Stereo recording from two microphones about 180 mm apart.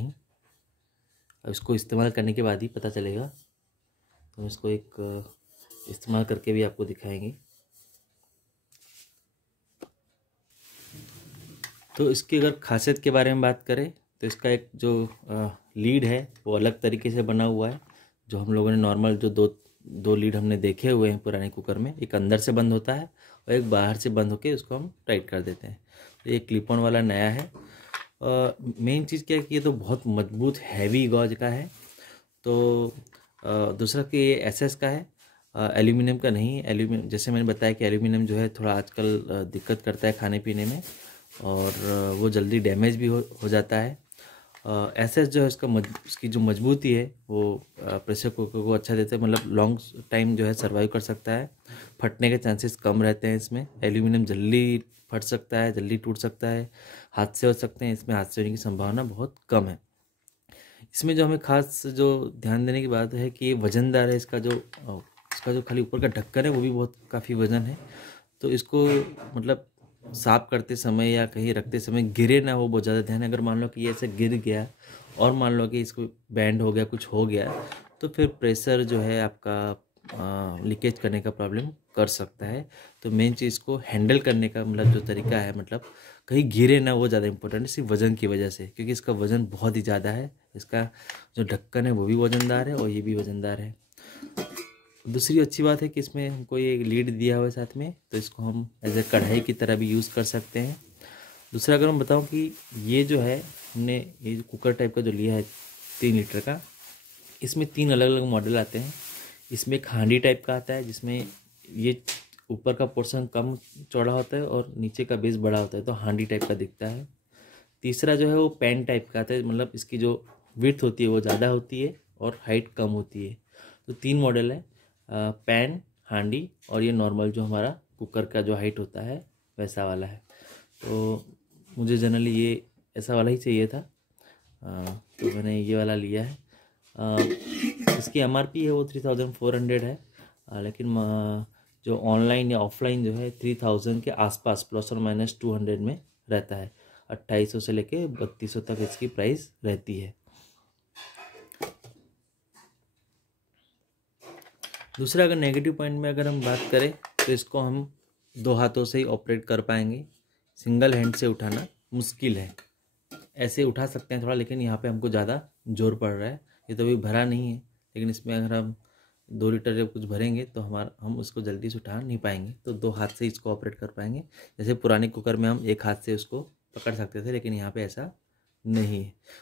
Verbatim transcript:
अब इसको इस्तेमाल करने के बाद ही पता चलेगा। तो हम इसको एक इस्तेमाल करके भी आपको दिखाएंगे। तो इसकी अगर खासियत के बारे में बात करें तो इसका एक जो लीड है वो अलग तरीके से बना हुआ है। जो हम लोगों ने नॉर्मल जो दो दो लीड हमने देखे हुए हैं पुराने कुकर में, एक अंदर से बंद होता है और एक बाहर से बंद होके उसको हम टाइट कर देते हैं। तो ये क्लिप ऑन वाला नया है। मेन चीज़ क्या है कि ये तो बहुत मजबूत हैवी गॉज का है। तो आ, दूसरा कि ये एसएस का है, एल्यूमिनियम का नहीं। एल्यूमिनियम जैसे मैंने बताया कि एल्यूमिनियम जो है थोड़ा आजकल दिक्कत करता है खाने पीने में और वो जल्दी डैमेज भी हो, हो जाता है। एसएस जो है उसका मज, उसकी जो मजबूती है वो प्रेशर कुकर को अच्छा देता है, मतलब लॉन्ग टाइम जो है सर्वाइव कर सकता है। फटने के चांसेस कम रहते हैं इसमें। एल्यूमिनियम जल्दी फट सकता है, जल्दी टूट सकता है, हादसे हो सकते हैं। इसमें हादसे होने की संभावना बहुत कम है। इसमें जो हमें खास जो ध्यान देने की बात है कि ये वज़नदार है। इसका जो इसका जो खाली ऊपर का ढक्कन है वो भी बहुत काफ़ी वज़न है। तो इसको मतलब साफ करते समय या कहीं रखते समय गिरे ना हो, बहुत ज़्यादा ध्यान। अगर मान लो कि ये ऐसे गिर गया और मान लो कि इसको बैंड हो गया, कुछ हो गया, तो फिर प्रेशर जो है आपका लीकेज करने का प्रॉब्लम कर सकता है। तो मेन चीज़ को हैंडल करने का मतलब जो तरीका है, मतलब कहीं गिरे ना, वो ज़्यादा इंपॉर्टेंट है सिर्फ वज़न की वजह से, क्योंकि इसका वज़न बहुत ही ज़्यादा है। इसका जो ढक्कन है वो भी वज़नदार है और ये भी वज़नदार है। दूसरी अच्छी बात है कि इसमें हमको ये लीड दिया हुआ है साथ में, तो इसको हम एज ए कढ़ाई की तरह भी यूज़ कर सकते हैं। दूसरा अगर मैं बताऊं कि ये जो है हमने ये जो कुकर टाइप का जो लिया है तीन लीटर का, इसमें तीन अलग अलग मॉडल आते हैं। इसमें एक हांडी टाइप का आता है जिसमें ये ऊपर का पोर्शन कम चौड़ा होता है और नीचे का बेस बड़ा होता है, तो हांडी टाइप का दिखता है। तीसरा जो है वो पैन टाइप का आता है, मतलब इसकी जो विड्थ होती है वो ज़्यादा होती है और हाइट कम होती है। तो तीन मॉडल है, पैन, हांडी और ये नॉर्मल जो हमारा कुकर का जो हाइट होता है वैसा वाला है। तो मुझे जनरली ये ऐसा वाला ही चाहिए था, आ, तो मैंने ये वाला लिया है। आ, इसकी एमआरपी है वो थ्री थाउजेंड फोर हंड्रेड है, आ, लेकिन आ, जो ऑनलाइन या ऑफलाइन जो है थ्री थाउजेंड के आसपास प्लस और माइनस टू हंड्रेड में रहता है। अट्ठाईस सौ से लेके बत्तीस सौ तक इसकी प्राइस रहती है। दूसरा अगर नेगेटिव पॉइंट में अगर हम बात करें तो इसको हम दो हाथों से ही ऑपरेट कर पाएंगे। सिंगल हैंड से उठाना मुश्किल है। ऐसे उठा सकते हैं थोड़ा, लेकिन यहाँ पे हमको ज़्यादा जोर पड़ रहा है। ये तो अभी भरा नहीं है, लेकिन इसमें अगर हम दो लीटर जब कुछ भरेंगे तो हमारा हम उसको जल्दी से उठा नहीं पाएंगे। तो दो हाथ से इसको ऑपरेट कर पाएंगे। जैसे पुराने कुकर में हम एक हाथ से उसको पकड़ सकते थे, लेकिन यहाँ पे ऐसा नहीं है।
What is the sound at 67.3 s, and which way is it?
Speech, 65° left (ahead or behind).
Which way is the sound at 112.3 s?
50° left (ahead or behind).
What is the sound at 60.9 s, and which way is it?
Speech, 60° left (ahead or behind).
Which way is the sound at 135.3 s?
50° left (ahead or behind).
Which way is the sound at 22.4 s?
50° left (ahead or behind).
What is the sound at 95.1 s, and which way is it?
Speech, 60° left (ahead or behind).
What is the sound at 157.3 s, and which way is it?
Speech, 50° left (ahead or behind).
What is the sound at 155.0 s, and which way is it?
Speech, 55° left (ahead or behind).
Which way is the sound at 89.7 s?
65° left (ahead or behind).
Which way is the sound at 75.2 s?
60° left (ahead or behind).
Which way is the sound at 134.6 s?
50° left (ahead or behind).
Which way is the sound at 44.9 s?
60° left (ahead or behind).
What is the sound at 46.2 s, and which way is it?
Speech, 55° left (ahead or behind).